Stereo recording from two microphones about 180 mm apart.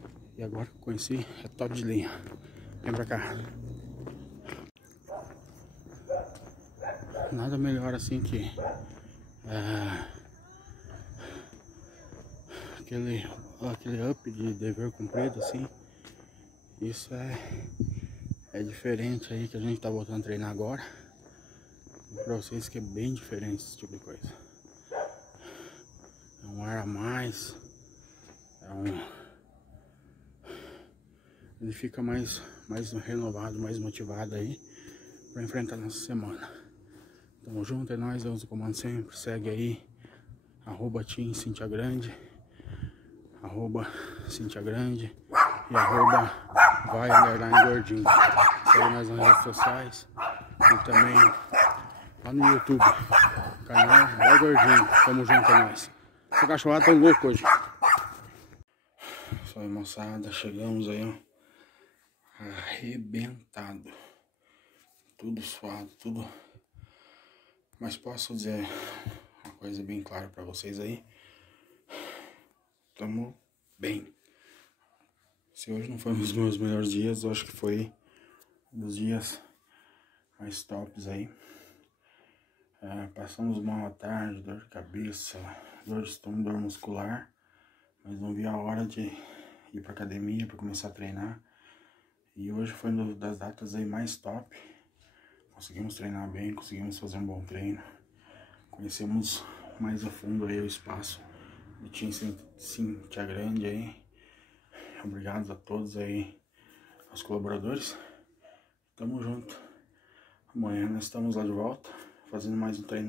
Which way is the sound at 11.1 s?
5° right (ahead or behind).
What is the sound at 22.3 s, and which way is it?
Speech, centre (ahead or behind).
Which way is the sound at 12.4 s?
Centre (ahead or behind).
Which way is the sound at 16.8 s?
5° right (ahead or behind).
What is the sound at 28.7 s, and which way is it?
Speech, 5° left (ahead or behind).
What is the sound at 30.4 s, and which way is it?
Gasp, 5° left (ahead or behind).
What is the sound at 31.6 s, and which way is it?
A man's voice, 5° right (ahead or behind).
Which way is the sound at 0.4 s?
5° left (ahead or behind).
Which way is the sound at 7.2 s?
10° right (ahead or behind).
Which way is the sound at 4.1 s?
40° left (ahead or behind).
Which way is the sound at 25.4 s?
Centre (ahead or behind).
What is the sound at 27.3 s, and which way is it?
Speech, 20° left (ahead or behind).